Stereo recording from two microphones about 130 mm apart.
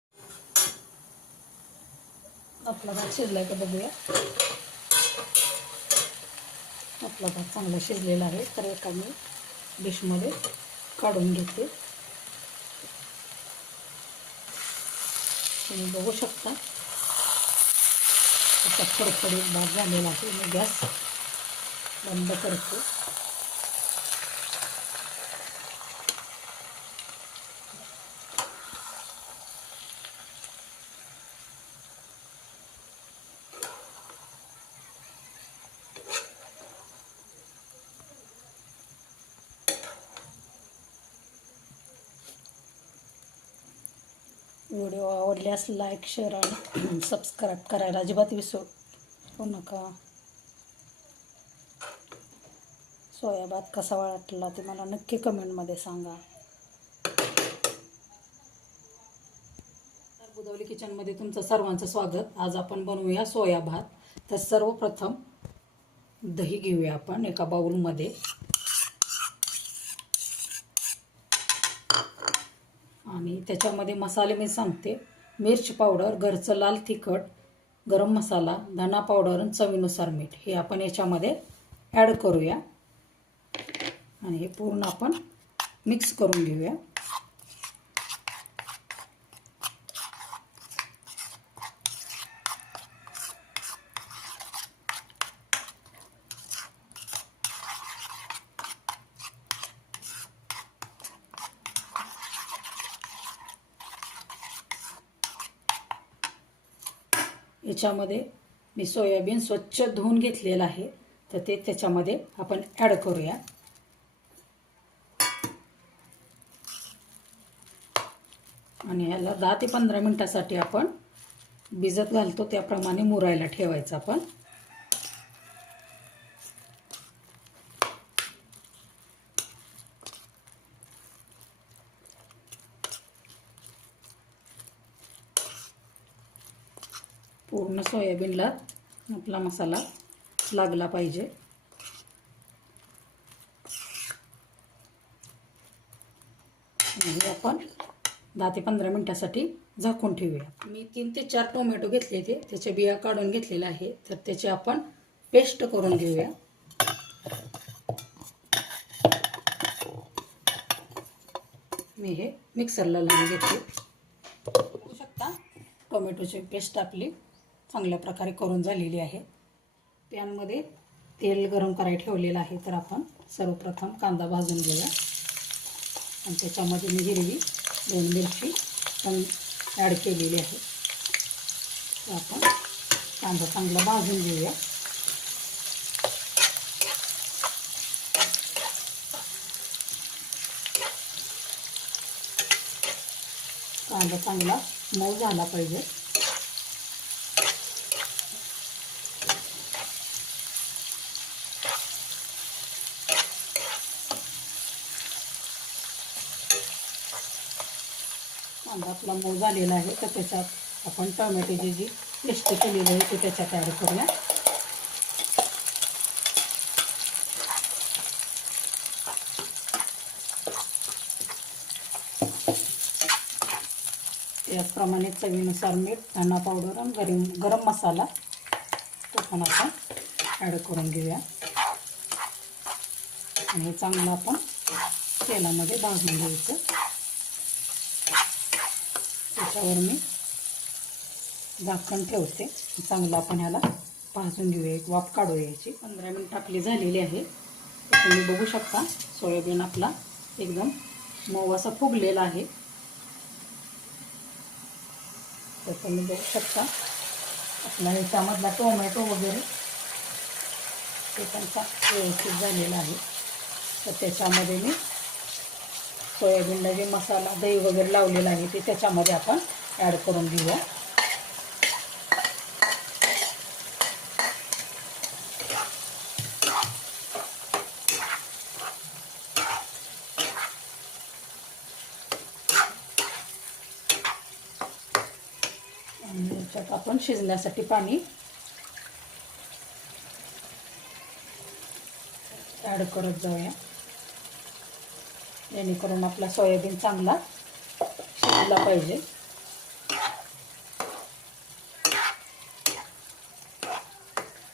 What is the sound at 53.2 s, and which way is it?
Speech, 50° left (ahead or behind).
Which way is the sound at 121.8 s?
50° left (ahead or behind).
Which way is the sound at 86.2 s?
65° left (ahead or behind).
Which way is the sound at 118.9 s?
60° left (ahead or behind).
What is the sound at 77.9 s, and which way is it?
Speech, 55° left (ahead or behind).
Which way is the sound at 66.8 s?
45° left (ahead or behind).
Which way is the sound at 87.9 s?
Centre (ahead or behind).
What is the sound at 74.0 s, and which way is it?
Speech, 50° left (ahead or behind).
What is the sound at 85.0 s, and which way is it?
Speech, 65° left (ahead or behind).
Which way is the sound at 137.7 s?
65° left (ahead or behind).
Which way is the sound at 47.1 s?
50° left (ahead or behind).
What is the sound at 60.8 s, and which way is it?
Speech, 40° left (ahead or behind).